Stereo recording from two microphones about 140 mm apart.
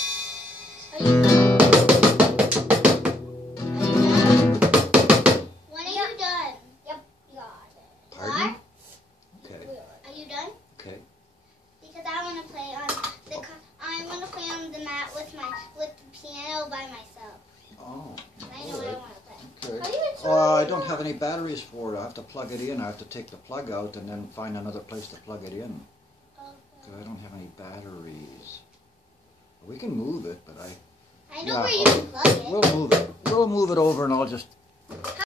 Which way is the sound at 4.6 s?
10° right (ahead or behind).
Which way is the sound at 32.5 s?
25° left (ahead or behind).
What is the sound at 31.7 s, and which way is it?
A child's voice, 10° right (ahead or behind).